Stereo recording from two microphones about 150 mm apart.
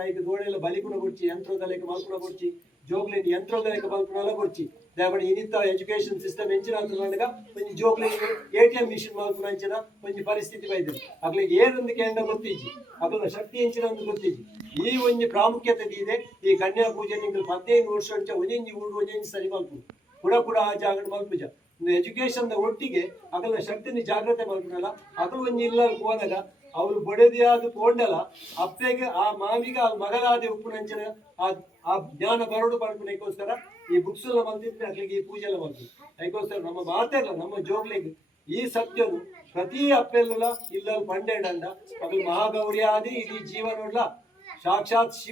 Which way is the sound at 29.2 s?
20° left (ahead or behind).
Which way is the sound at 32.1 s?
20° left (ahead or behind).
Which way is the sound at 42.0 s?
25° left (ahead or behind).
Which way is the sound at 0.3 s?
20° left (ahead or behind).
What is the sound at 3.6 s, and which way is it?
A man's voice, 20° left (ahead or behind).